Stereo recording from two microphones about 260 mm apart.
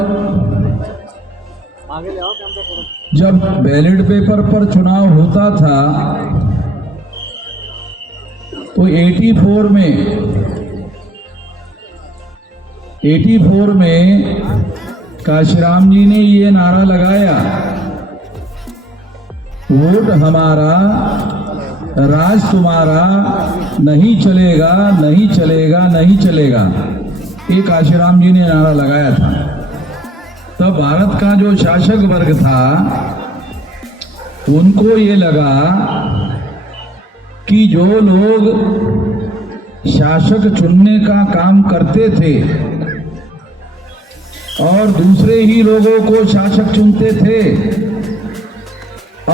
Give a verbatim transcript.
जब ballot paper पर चुनाव होता था तो चौरासी में चौरासी में काशीराम जी ने ये नारा लगाया, वोट हमारा राज तुम्हारा, नहीं चलेगा नहीं चलेगा नहीं चलेगा। ये काशीराम जी ने नारा लगाया था। तब भारत का जो शासक वर्ग था उनको ये लगा कि जो लोग शासक चुनने का काम करते थे और दूसरे ही लोगों को शासक चुनते थे,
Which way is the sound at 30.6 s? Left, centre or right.
Right.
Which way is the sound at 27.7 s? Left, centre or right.
Right.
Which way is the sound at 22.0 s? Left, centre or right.
Right.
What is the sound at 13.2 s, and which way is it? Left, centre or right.
A man's voice, right.